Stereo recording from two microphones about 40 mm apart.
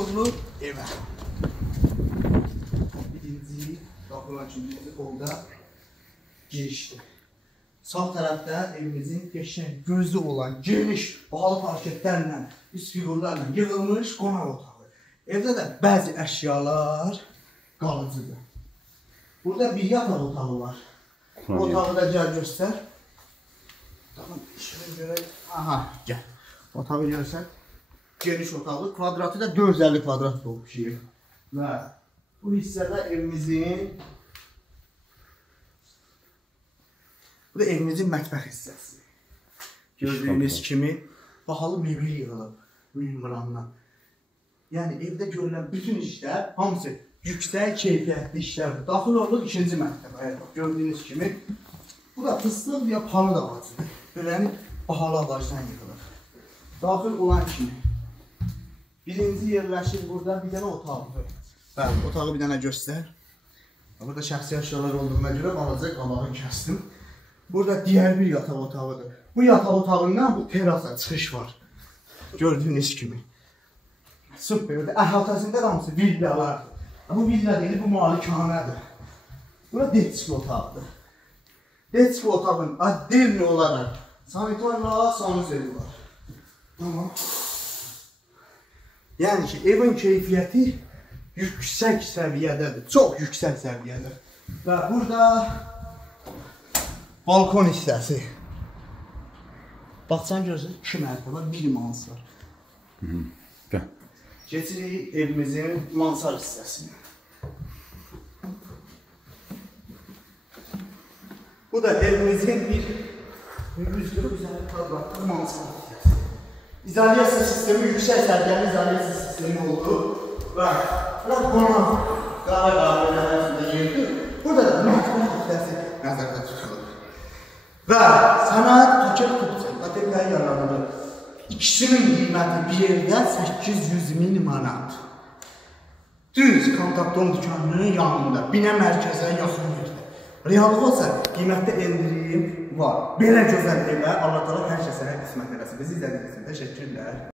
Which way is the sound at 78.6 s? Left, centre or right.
Centre.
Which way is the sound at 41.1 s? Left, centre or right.
Centre.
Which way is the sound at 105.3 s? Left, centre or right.
Centre.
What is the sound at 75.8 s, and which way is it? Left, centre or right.
A man's voice, centre.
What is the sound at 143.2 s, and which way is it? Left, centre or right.
A man's voice, centre.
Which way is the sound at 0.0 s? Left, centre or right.
Centre.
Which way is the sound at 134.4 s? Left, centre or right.
Centre.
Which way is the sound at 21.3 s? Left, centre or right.
Centre.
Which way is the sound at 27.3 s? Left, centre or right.
Centre.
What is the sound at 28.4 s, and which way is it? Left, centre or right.
A man's voice, centre.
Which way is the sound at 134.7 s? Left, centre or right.
Centre.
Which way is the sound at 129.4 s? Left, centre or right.
Centre.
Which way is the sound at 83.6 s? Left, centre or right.
Left.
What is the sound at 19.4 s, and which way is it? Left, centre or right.
Speech, centre.